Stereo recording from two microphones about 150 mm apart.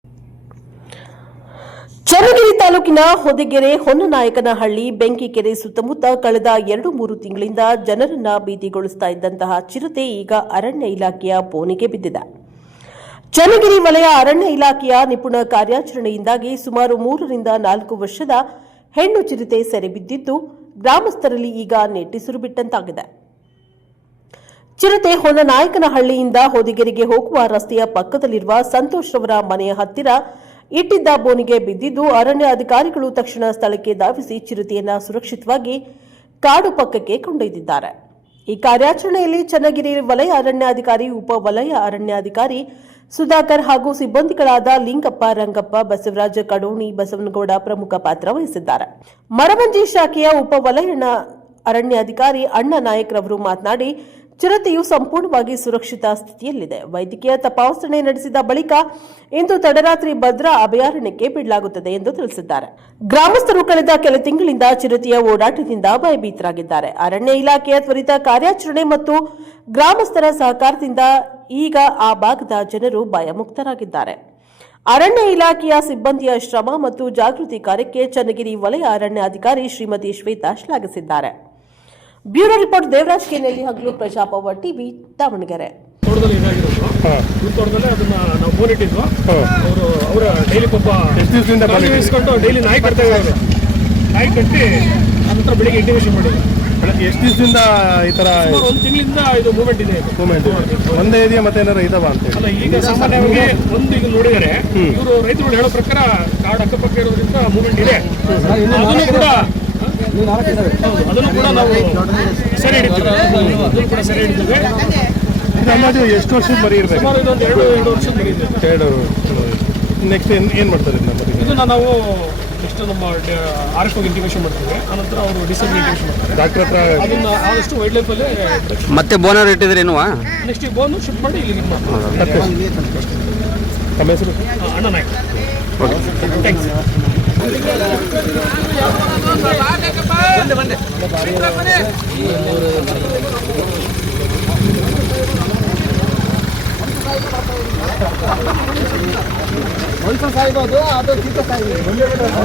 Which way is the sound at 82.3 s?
5° left (ahead or behind).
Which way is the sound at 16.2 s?
5° left (ahead or behind).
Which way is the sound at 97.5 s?
90° left.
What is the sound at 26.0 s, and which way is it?
A woman's voice, 20° left (ahead or behind).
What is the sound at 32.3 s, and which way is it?
A woman's voice, 15° left (ahead or behind).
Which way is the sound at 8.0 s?
Centre (ahead or behind).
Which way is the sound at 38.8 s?
20° left (ahead or behind).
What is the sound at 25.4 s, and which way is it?
A woman's voice, 5° left (ahead or behind).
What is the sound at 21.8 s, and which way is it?
A woman's voice, 15° left (ahead or behind).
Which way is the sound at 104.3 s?
65° left (ahead or behind).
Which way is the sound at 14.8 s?
15° left (ahead or behind).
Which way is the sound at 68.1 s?
5° left (ahead or behind).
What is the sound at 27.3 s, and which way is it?
A woman's voice, 5° left (ahead or behind).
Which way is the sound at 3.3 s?
10° left (ahead or behind).